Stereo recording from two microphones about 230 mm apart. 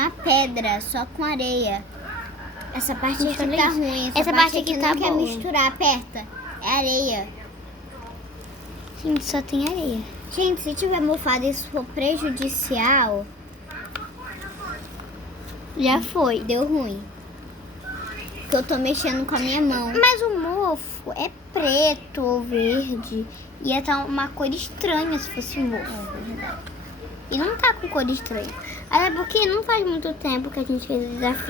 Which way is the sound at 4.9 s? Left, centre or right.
Right.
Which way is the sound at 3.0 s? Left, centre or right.
Right.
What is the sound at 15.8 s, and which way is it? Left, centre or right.
A woman's voice, centre.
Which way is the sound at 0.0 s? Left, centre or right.
Right.